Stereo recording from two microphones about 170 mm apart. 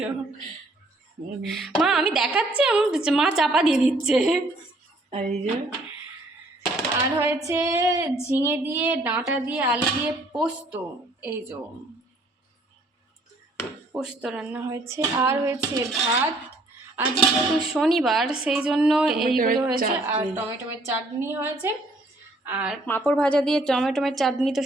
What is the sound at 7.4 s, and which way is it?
A woman's voice, 15° right (ahead or behind).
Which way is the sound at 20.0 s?
10° right (ahead or behind).